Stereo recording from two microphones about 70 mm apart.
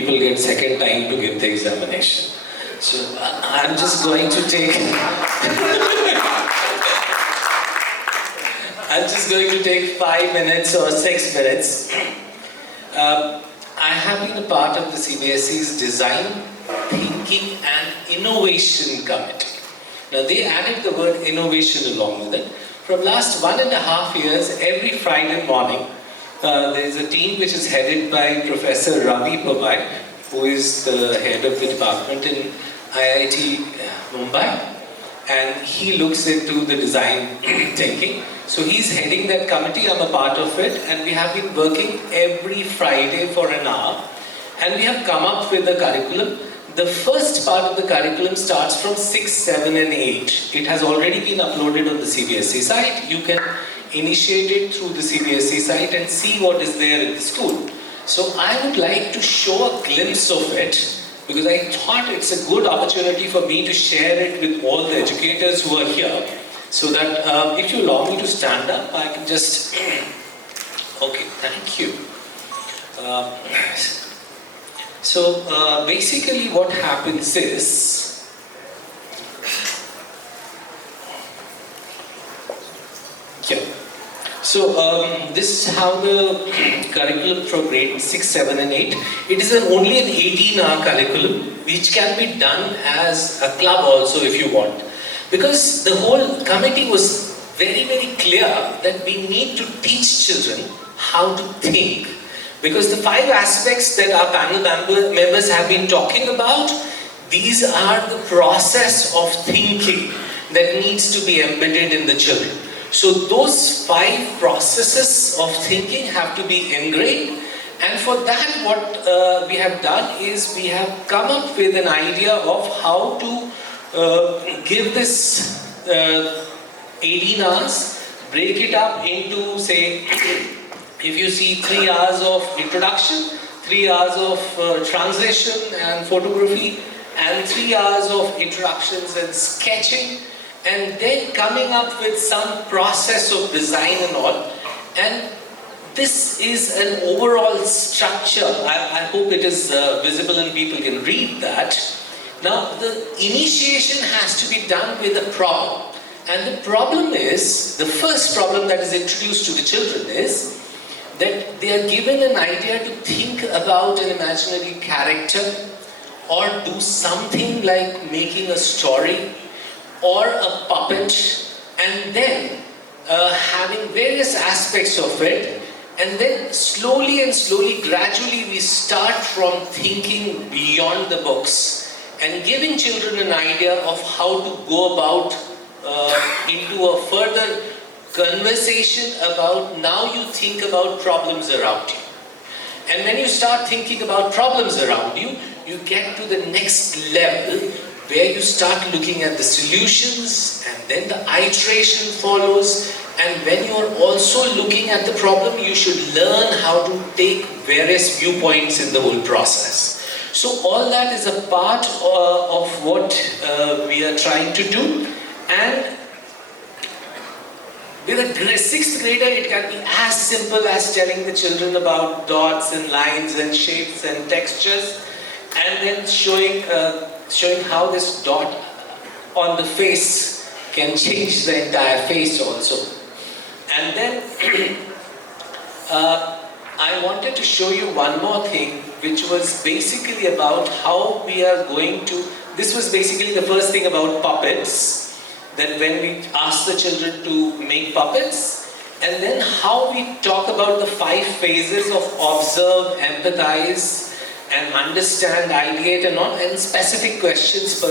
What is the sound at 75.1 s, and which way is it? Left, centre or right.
A man's voice, left.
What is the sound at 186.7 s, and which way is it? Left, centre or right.
A man's voice, left.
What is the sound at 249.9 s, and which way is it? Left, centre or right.
Speech, left.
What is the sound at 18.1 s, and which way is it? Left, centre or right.
A man's voice, left.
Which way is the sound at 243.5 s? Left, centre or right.
Left.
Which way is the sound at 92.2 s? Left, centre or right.
Left.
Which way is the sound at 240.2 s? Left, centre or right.
Left.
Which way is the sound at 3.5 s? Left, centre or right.
Left.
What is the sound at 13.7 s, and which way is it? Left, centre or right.
A man's voice, left.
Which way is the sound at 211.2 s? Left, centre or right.
Left.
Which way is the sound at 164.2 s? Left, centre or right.
Left.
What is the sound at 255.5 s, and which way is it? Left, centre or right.
Speech, left.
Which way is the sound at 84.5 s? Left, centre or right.
Left.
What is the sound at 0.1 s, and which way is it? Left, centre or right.
A man's voice, left.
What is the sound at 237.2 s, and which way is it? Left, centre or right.
Speech, left.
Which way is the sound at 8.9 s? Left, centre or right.
Left.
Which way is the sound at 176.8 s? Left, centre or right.
Left.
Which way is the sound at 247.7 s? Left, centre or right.
Left.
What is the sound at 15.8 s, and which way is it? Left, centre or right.
A man's voice, left.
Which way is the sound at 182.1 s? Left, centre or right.
Left.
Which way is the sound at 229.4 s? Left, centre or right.
Left.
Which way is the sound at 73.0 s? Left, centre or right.
Left.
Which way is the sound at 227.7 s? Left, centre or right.
Left.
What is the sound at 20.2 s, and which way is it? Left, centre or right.
A man's voice, left.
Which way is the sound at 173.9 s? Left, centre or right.
Left.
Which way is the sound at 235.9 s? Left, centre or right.
Left.